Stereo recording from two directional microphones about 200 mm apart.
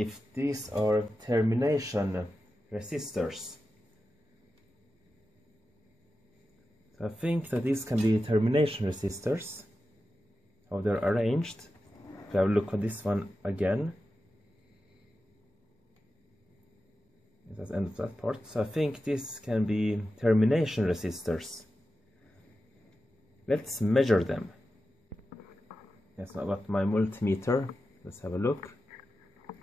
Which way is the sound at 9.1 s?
15° right (ahead or behind).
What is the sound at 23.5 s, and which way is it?
Speech, centre (ahead or behind).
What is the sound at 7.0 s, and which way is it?
Speech, centre (ahead or behind).